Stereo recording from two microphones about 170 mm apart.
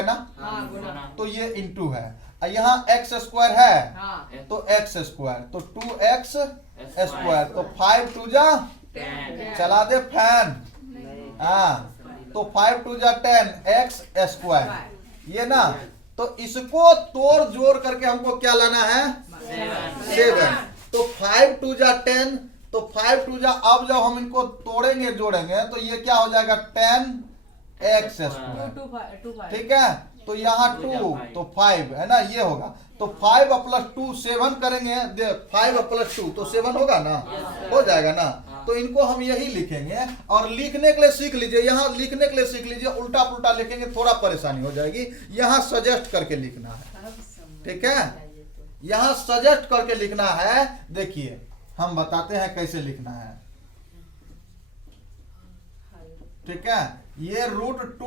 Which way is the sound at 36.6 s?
50° right (ahead or behind).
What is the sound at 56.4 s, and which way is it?
Speech, 45° right (ahead or behind).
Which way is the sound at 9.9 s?
40° right (ahead or behind).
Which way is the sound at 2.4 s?
35° right (ahead or behind).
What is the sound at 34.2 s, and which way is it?
A man's voice, 35° right (ahead or behind).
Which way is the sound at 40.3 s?
55° right (ahead or behind).